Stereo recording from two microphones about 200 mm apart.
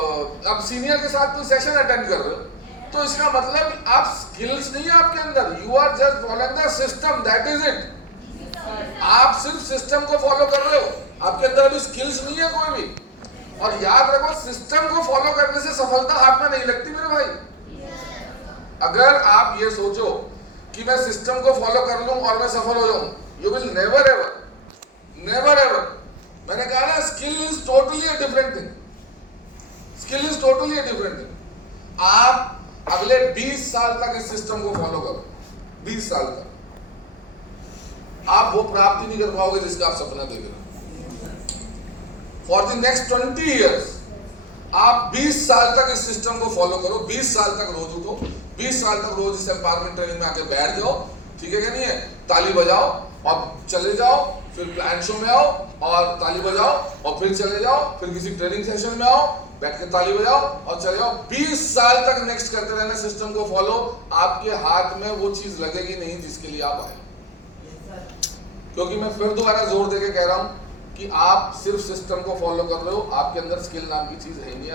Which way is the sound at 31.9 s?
45° left (ahead or behind).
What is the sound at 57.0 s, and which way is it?
Speech, 35° left (ahead or behind).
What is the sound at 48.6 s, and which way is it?
A man's voice, 35° left (ahead or behind).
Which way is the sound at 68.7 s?
35° left (ahead or behind).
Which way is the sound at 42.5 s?
35° left (ahead or behind).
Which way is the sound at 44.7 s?
40° left (ahead or behind).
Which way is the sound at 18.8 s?
50° left (ahead or behind).